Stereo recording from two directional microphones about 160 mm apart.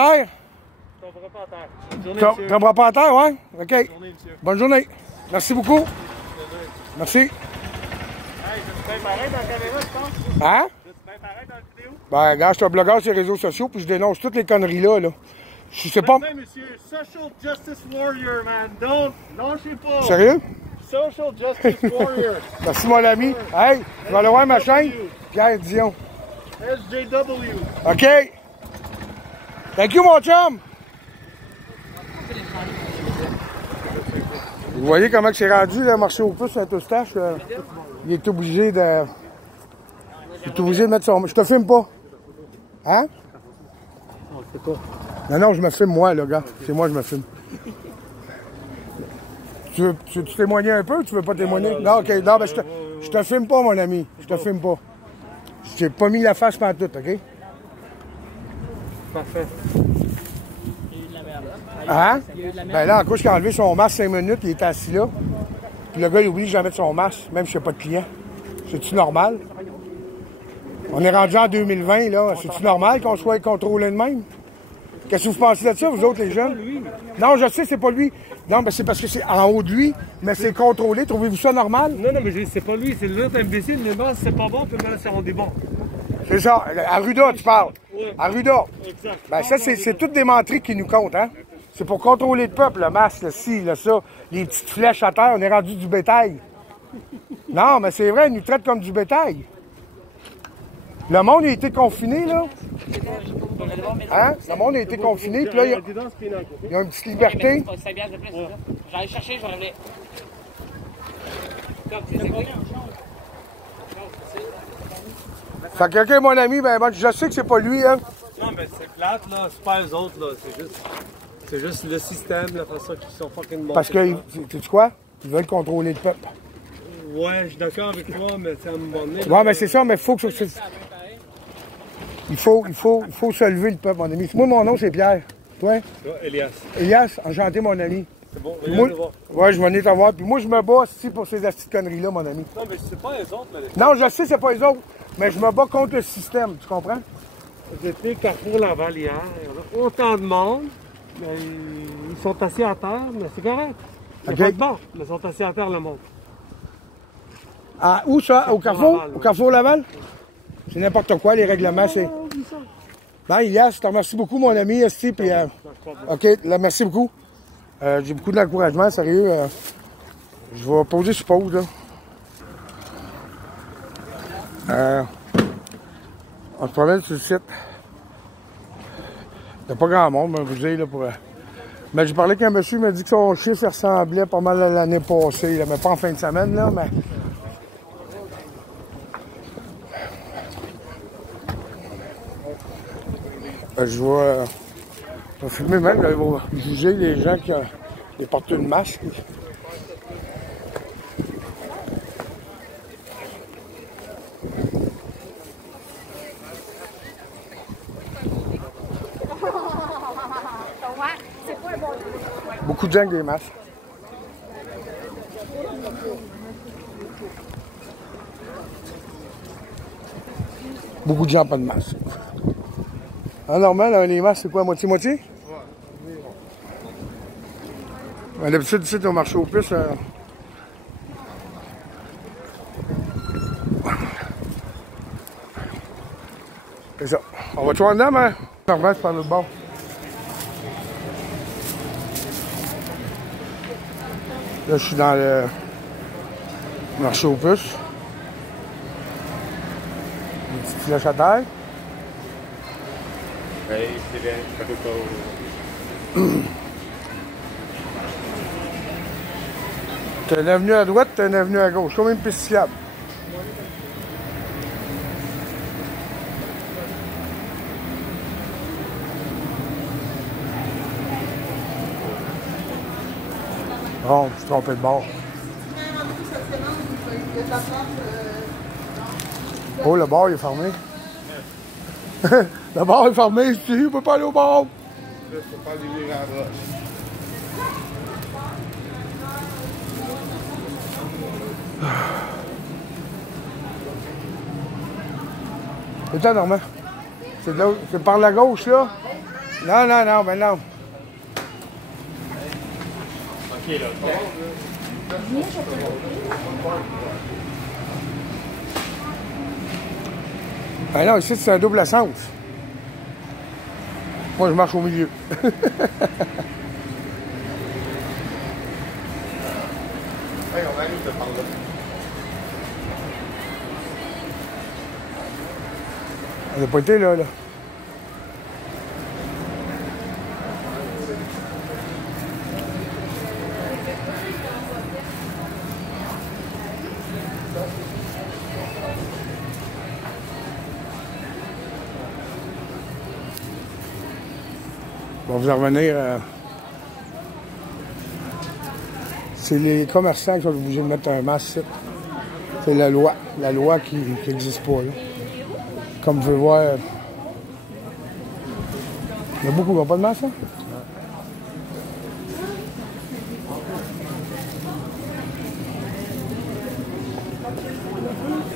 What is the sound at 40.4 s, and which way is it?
Speech, 30° left (ahead or behind).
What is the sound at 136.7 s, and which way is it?
Speech, 60° left (ahead or behind).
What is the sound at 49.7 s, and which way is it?
Speech, 30° left (ahead or behind).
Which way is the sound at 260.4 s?
5° right (ahead or behind).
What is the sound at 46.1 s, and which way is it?
Speech, centre (ahead or behind).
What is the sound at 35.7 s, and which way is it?
Speech, 25° left (ahead or behind).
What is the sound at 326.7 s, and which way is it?
Speech, 45° left (ahead or behind).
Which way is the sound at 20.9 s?
35° left (ahead or behind).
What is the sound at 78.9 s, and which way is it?
Speech, 30° left (ahead or behind).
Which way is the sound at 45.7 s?
30° left (ahead or behind).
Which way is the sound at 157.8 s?
40° left (ahead or behind).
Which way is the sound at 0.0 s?
40° left (ahead or behind).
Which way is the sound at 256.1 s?
30° left (ahead or behind).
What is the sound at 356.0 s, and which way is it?
Speech, 35° left (ahead or behind).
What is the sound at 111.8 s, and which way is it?
Speech, 40° left (ahead or behind).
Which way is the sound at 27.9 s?
55° left (ahead or behind).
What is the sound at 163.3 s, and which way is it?
Speech, 40° left (ahead or behind).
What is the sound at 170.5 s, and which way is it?
Speech, 10° left (ahead or behind).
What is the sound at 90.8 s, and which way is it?
Speech, 35° left (ahead or behind).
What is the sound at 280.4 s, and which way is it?
Speech, 10° left (ahead or behind).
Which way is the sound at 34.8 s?
5° left (ahead or behind).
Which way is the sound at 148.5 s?
55° left (ahead or behind).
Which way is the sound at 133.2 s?
75° left (ahead or behind).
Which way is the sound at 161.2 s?
45° left (ahead or behind).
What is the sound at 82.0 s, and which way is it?
Speech, 55° left (ahead or behind).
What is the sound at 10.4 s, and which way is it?
Speech, 35° left (ahead or behind).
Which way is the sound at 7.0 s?
40° left (ahead or behind).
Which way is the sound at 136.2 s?
45° left (ahead or behind).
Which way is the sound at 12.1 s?
30° left (ahead or behind).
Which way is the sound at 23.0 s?
60° left (ahead or behind).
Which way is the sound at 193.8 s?
20° left (ahead or behind).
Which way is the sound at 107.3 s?
50° left (ahead or behind).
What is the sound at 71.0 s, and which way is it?
A man's voice, 55° left (ahead or behind).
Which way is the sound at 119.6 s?
30° left (ahead or behind).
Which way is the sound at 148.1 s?
40° left (ahead or behind).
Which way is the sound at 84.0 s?
60° left (ahead or behind).